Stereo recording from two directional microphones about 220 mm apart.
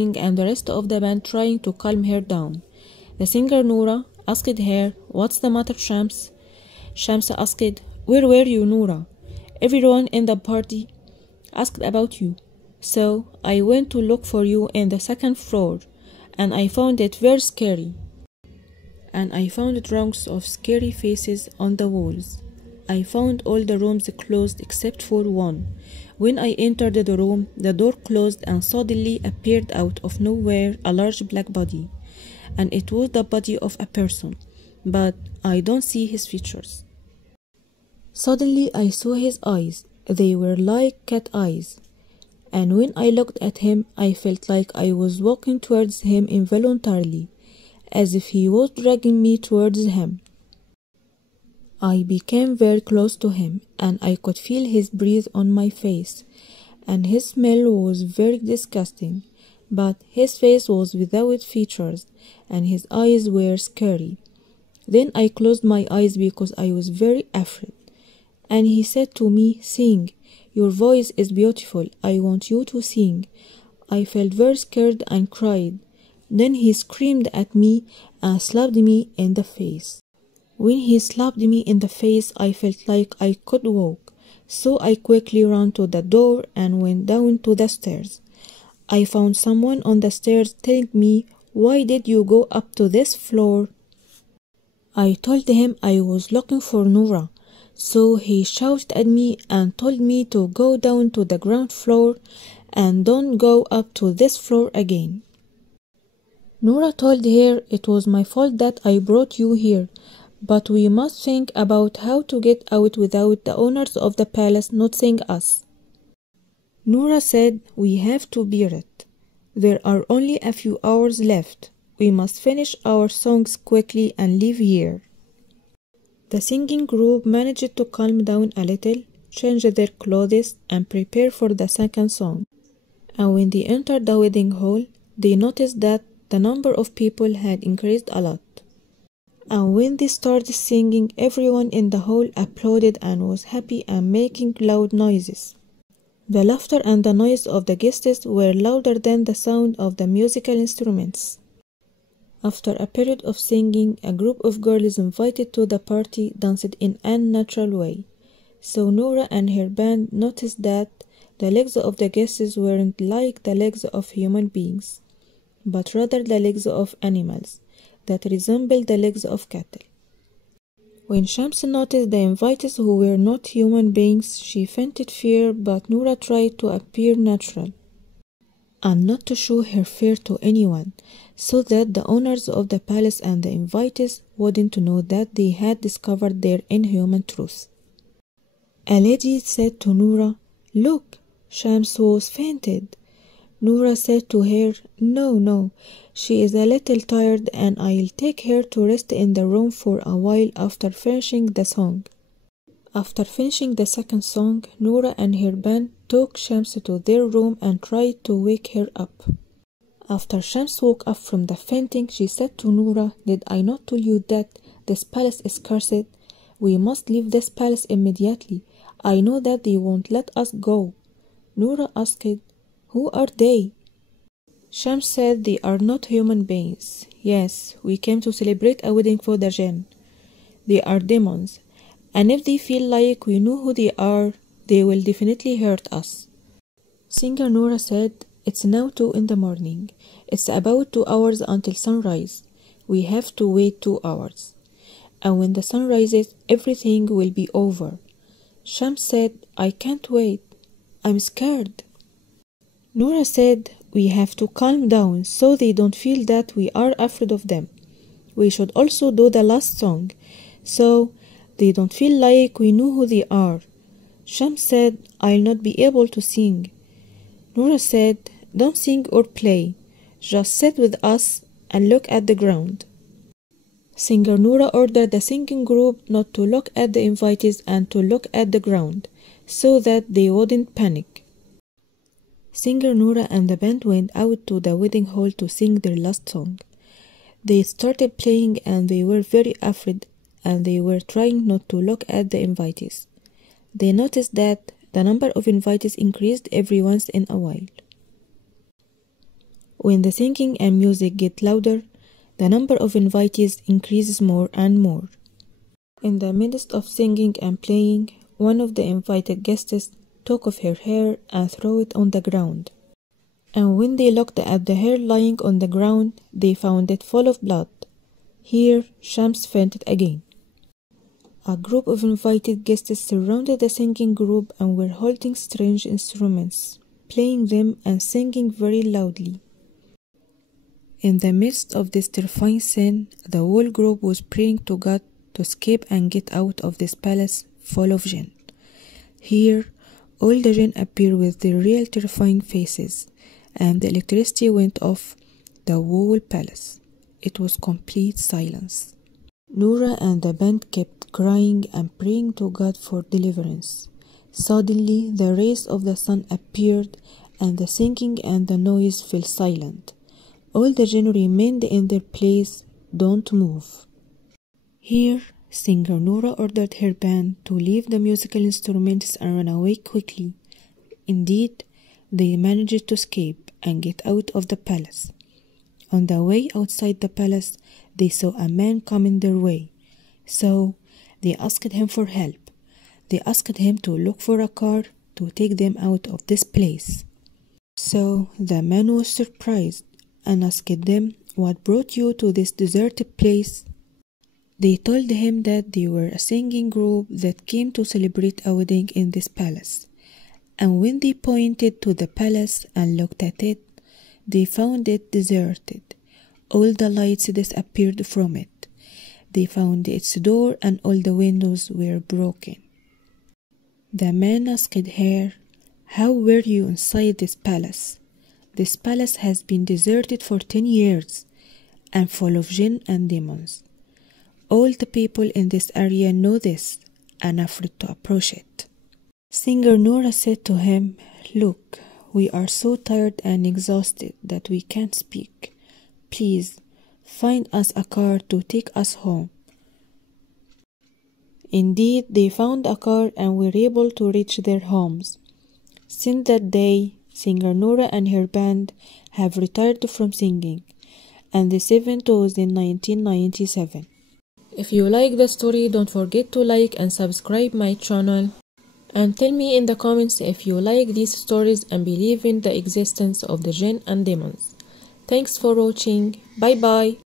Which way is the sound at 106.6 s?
20° left (ahead or behind).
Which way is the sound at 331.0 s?
35° left (ahead or behind).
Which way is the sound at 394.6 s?
40° left (ahead or behind).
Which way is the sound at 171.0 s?
30° left (ahead or behind).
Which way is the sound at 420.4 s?
40° left (ahead or behind).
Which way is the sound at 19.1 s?
35° left (ahead or behind).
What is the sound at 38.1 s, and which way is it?
Speech, 20° left (ahead or behind).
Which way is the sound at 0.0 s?
25° left (ahead or behind).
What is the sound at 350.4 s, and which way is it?
A woman's voice, 20° left (ahead or behind).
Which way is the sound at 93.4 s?
30° left (ahead or behind).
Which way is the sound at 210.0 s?
30° left (ahead or behind).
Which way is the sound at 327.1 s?
30° left (ahead or behind).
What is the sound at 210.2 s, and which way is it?
Speech, 30° left (ahead or behind).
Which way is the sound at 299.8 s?
30° left (ahead or behind).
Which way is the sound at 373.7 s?
35° left (ahead or behind).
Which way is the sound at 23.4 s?
35° left (ahead or behind).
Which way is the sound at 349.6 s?
20° left (ahead or behind).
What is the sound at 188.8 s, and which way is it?
Speech, 30° left (ahead or behind).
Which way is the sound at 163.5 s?
30° left (ahead or behind).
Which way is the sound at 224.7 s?
25° left (ahead or behind).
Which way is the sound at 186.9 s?
25° left (ahead or behind).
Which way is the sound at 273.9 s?
30° left (ahead or behind).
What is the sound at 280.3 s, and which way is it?
Speech, 30° left (ahead or behind).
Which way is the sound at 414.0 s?
35° left (ahead or behind).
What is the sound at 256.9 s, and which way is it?
A woman's voice, 30° left (ahead or behind).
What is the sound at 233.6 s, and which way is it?
Speech, 25° left (ahead or behind).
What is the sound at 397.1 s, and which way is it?
Speech, 35° left (ahead or behind).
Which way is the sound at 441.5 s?
25° left (ahead or behind).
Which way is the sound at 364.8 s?
35° left (ahead or behind).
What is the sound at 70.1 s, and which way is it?
Speech, 25° left (ahead or behind).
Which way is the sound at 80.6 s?
30° left (ahead or behind).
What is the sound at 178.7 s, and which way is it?
Speech, 30° left (ahead or behind).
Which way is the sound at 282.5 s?
35° left (ahead or behind).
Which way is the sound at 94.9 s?
25° left (ahead or behind).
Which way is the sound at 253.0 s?
30° left (ahead or behind).